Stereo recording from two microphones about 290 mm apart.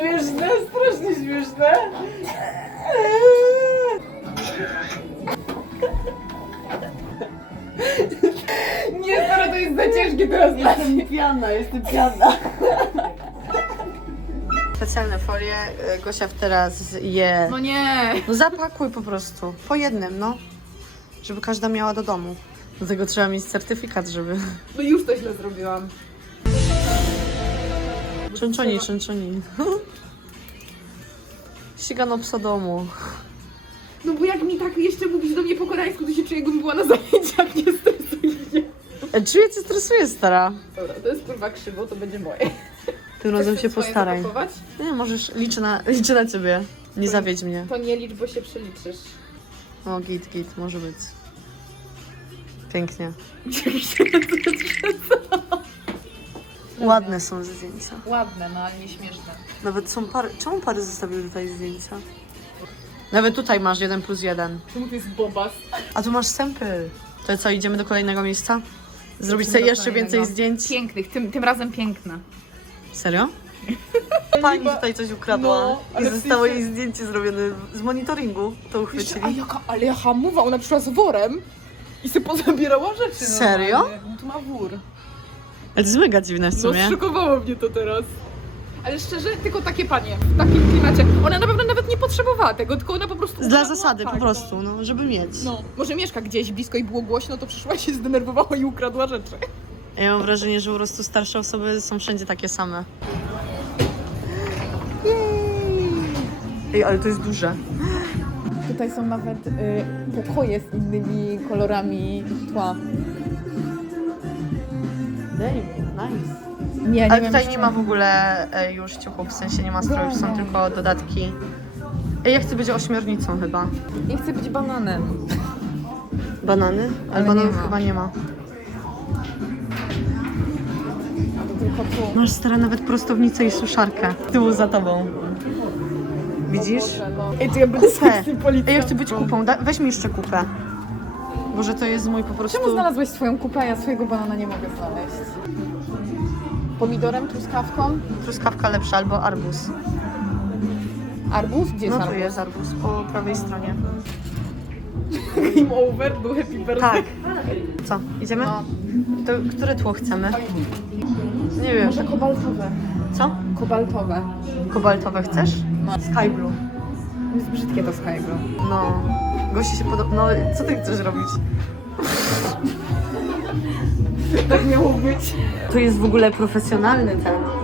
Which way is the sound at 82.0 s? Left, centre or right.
Centre.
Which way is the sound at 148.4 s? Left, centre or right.
Centre.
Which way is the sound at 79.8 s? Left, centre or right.
Right.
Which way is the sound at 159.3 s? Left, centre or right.
Centre.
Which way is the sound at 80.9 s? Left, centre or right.
Right.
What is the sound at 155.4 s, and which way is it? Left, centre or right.
A woman's voice, centre.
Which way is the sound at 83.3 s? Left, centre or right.
Centre.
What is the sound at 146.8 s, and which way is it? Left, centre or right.
A woman's voice, centre.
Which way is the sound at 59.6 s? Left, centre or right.
Centre.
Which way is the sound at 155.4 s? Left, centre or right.
Centre.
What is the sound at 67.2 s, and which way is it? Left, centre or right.
A woman's voice, centre.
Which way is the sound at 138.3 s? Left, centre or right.
Centre.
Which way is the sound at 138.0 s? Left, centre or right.
Centre.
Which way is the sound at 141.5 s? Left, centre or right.
Centre.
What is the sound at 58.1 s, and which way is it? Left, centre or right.
Speech, right.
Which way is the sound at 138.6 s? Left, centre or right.
Centre.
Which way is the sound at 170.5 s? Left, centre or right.
Centre.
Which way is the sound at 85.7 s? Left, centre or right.
Right.